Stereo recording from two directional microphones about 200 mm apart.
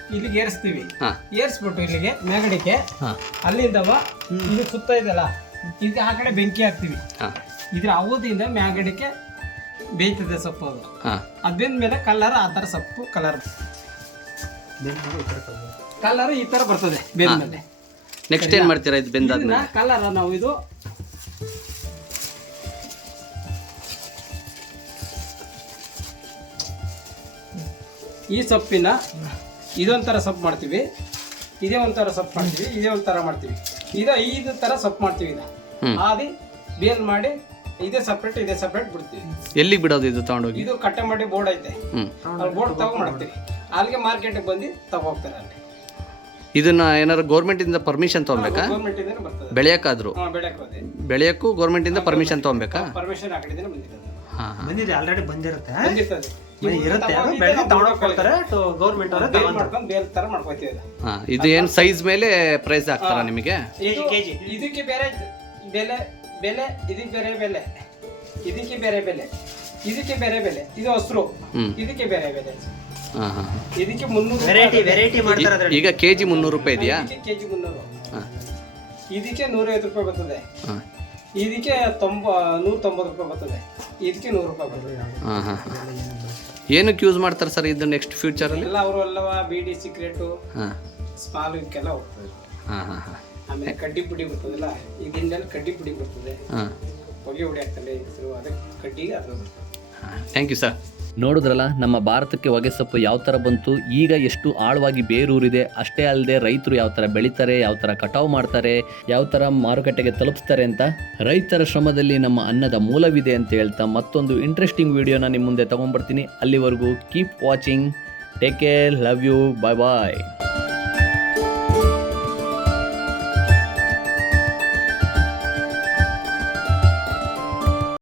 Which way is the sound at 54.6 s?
20° left (ahead or behind).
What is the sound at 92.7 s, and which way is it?
Speech, 5° right (ahead or behind).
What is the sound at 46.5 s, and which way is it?
Speech, 5° right (ahead or behind).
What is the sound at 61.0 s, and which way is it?
Speech, 5° right (ahead or behind).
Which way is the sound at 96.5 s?
5° right (ahead or behind).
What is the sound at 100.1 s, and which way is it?
Speech, 5° right (ahead or behind).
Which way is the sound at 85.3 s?
5° right (ahead or behind).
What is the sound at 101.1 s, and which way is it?
Speech, 40° right (ahead or behind).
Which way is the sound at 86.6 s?
5° right (ahead or behind).